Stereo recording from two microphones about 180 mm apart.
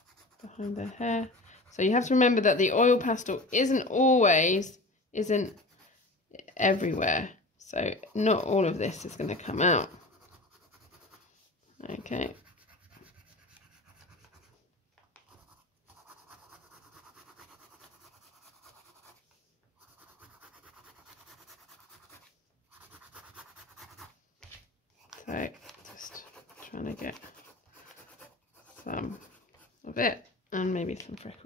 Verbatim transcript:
behind their hair. So you have to remember that the oil pastel isn't always, isn't everywhere. So not all of this is going to come out. Okay. So just trying to get some of it and maybe some freckles.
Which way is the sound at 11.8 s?
45° left (ahead or behind).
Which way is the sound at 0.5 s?
40° left (ahead or behind).